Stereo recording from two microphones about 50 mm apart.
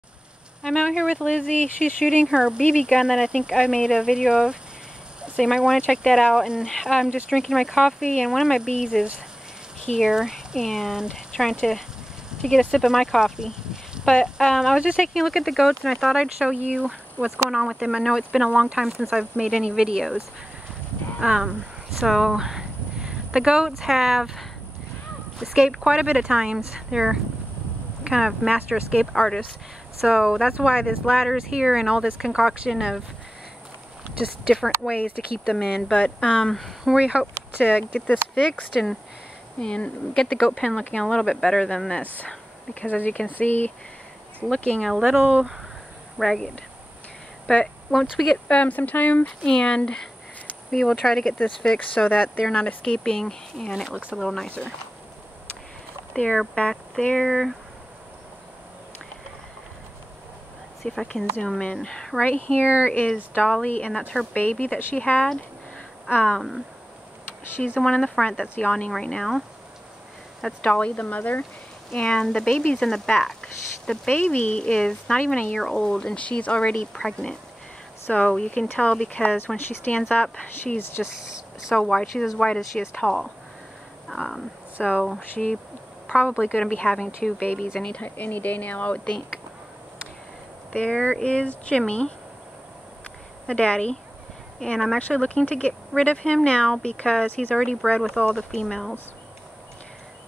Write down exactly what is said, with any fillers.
I'm out here with Lizzie. She's shooting her B B gun that I think I made a video of. So you might want to check that out. And I'm just drinking my coffee, and one of my bees is here and trying to, to get a sip of my coffee. But um, I was just taking a look at the goats, and I thought I'd show you what's going on with them. I know it's been a long time since I've made any videos. Um, so the goats have escaped quite a bit of times. They're kind of master escape artists. So that's why this ladder is here and all this concoction of just different ways to keep them in. But um, we hope to get this fixed and, and get the goat pen looking a little bit better than this. Because as you can see, it's looking a little ragged. But once we get um, some time, and we will try to get this fixed so that they're not escaping and it looks a little nicer. They're back there. Let's see if I can zoom in. Right here is Dolly, and that's her baby that she had. Um, she's the one in the front that's yawning right now. That's Dolly, the mother. And the baby's in the back. The baby is not even a year old, and she's already pregnant. So you can tell because when she stands up, she's just so wide. She's as wide as she is tall. Um, so she probably going to be having two babies any, any day now, I would think. There is Jimmy, the daddy. And I'm actually looking to get rid of him now because he's already bred with all the females.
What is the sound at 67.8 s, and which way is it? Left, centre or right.
A woman's voice, centre.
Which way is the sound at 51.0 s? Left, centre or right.
Centre.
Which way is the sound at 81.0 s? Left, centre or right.
Centre.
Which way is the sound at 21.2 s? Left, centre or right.
Centre.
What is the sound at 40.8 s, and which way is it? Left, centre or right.
Speech, left.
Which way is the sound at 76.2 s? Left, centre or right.
Left.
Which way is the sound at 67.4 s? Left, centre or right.
Left.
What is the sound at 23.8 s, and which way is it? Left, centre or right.
Speech, centre.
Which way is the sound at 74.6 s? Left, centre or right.
Centre.